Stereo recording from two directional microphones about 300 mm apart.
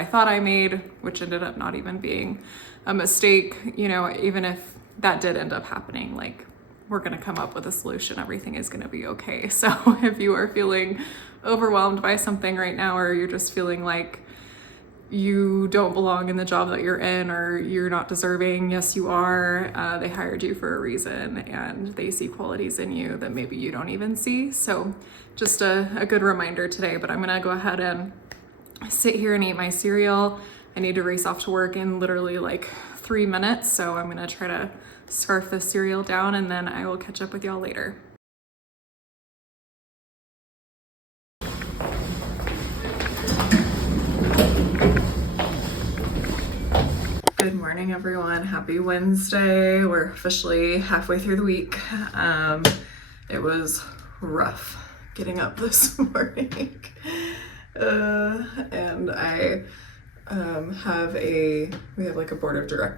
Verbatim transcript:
I thought I made, which ended up not even being a mistake. You know, even if that did end up happening, like, we're gonna come up with a solution. Everything is gonna be okay. So if you are feeling overwhelmed by something right now, or you're just feeling like you don't belong in the job that you're in, or you're not deserving, yes, you are. Uh, they hired you for a reason, and they see qualities in you that maybe you don't even see. So just a, a good reminder today, but I'm gonna go ahead and sit here and eat my cereal. I need to race off to work in literally like three minutes. So I'm gonna try to scarf this cereal down, and then I will catch up with y'all later. Good morning, everyone. Happy Wednesday. We're officially halfway through the week. Um, it was rough getting up this morning. Uh, and I um, have a, we have like a board of directors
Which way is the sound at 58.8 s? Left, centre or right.
Right.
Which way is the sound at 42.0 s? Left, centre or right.
Centre.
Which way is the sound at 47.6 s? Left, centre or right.
Right.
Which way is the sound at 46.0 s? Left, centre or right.
Centre.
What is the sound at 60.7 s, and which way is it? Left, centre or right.
Speech, right.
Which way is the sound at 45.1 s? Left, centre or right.
Centre.